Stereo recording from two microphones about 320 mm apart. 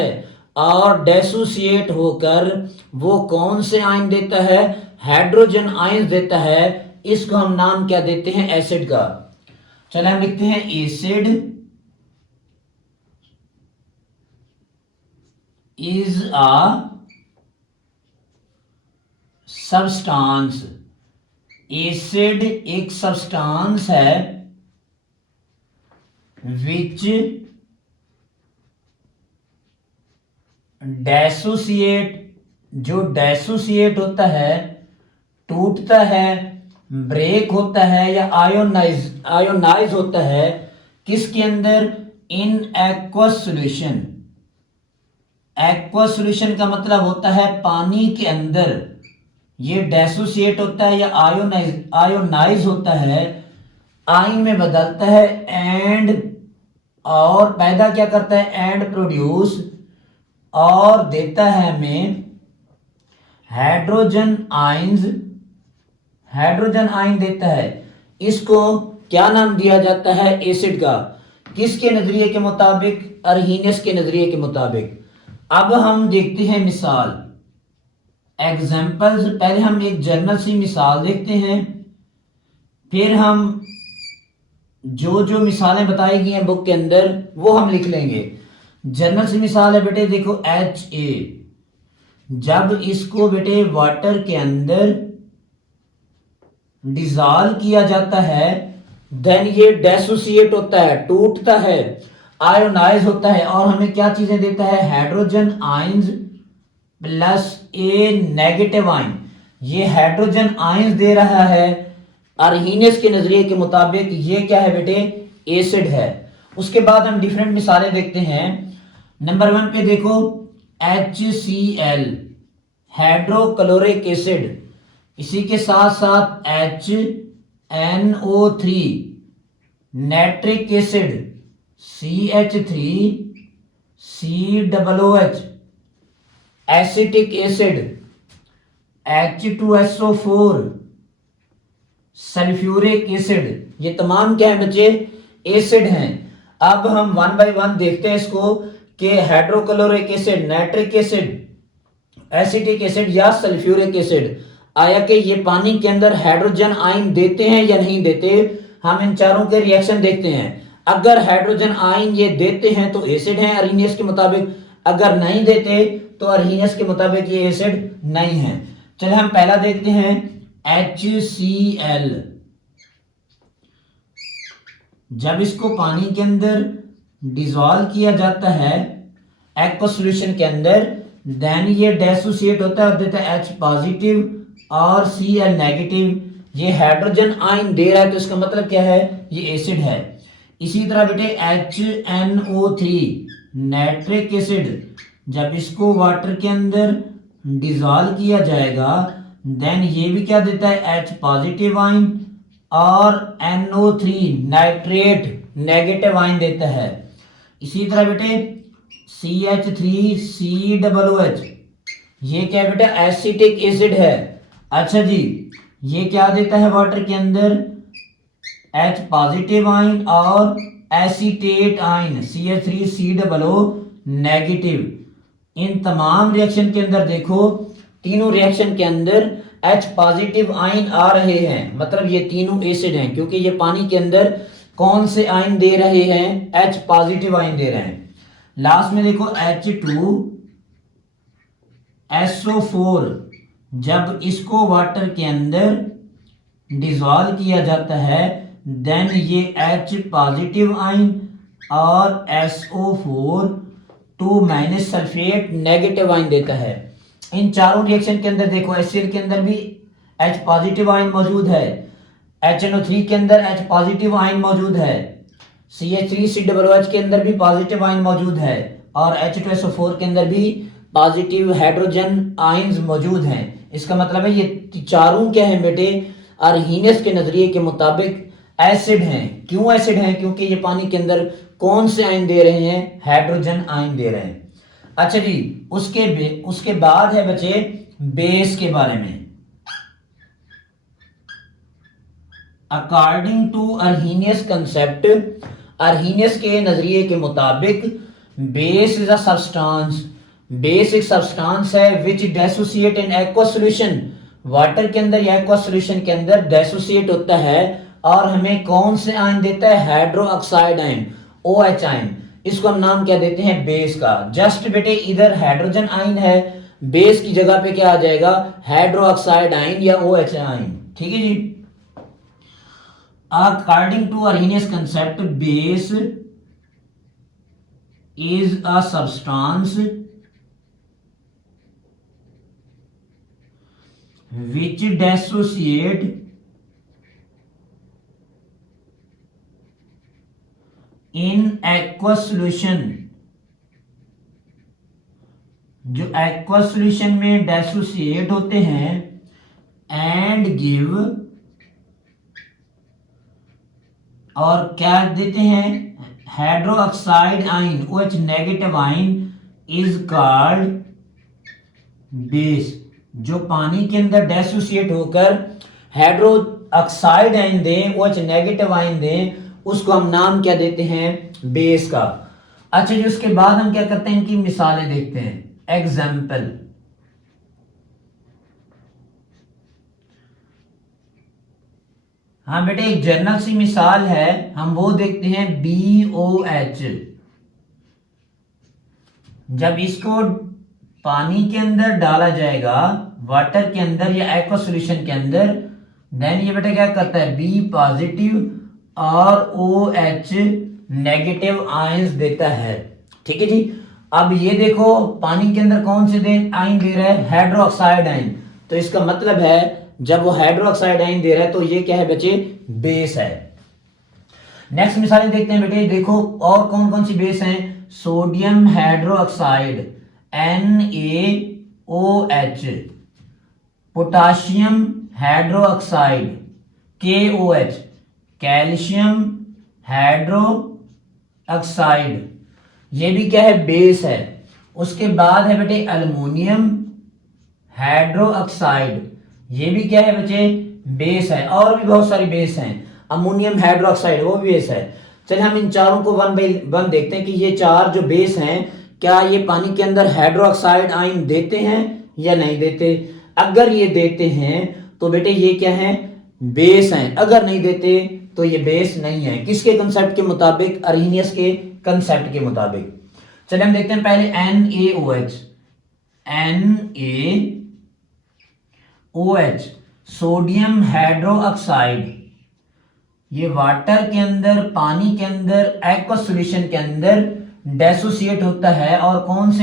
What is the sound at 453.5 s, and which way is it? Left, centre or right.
A man's voice, centre.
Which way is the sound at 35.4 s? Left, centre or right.
Centre.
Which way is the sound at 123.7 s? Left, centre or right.
Centre.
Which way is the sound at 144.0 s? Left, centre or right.
Centre.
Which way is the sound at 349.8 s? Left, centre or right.
Centre.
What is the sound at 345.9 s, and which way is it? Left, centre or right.
Speech, centre.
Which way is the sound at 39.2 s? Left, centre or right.
Centre.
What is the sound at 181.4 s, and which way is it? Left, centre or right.
A man's voice, centre.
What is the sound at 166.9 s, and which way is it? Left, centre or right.
Speech, centre.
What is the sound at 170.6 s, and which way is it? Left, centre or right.
A man's voice, centre.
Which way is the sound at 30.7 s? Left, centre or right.
Centre.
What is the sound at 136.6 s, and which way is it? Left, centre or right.
Speech, centre.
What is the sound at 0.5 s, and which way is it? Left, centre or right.
Speech, centre.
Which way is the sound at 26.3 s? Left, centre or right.
Centre.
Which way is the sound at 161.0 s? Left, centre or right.
Centre.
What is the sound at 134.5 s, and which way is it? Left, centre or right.
Speech, centre.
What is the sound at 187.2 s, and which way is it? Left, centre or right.
A man's voice, centre.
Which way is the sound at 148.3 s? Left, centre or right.
Centre.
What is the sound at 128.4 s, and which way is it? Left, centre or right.
Speech, centre.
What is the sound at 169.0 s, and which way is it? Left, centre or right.
A man's voice, centre.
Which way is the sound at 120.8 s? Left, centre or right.
Centre.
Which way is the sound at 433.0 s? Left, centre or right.
Centre.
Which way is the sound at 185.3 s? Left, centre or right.
Centre.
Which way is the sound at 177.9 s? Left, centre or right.
Centre.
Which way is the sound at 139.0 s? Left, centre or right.
Centre.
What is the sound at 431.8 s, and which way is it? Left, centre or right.
Speech, centre.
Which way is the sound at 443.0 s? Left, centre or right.
Centre.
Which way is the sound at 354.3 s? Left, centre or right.
Centre.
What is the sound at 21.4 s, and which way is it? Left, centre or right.
Speech, centre.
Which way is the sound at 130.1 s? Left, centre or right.
Centre.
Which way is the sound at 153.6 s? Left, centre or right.
Centre.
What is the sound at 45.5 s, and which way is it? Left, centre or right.
A man's voice, centre.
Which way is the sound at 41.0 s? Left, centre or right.
Centre.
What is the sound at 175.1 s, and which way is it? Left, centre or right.
A man's voice, centre.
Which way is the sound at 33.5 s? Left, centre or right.
Centre.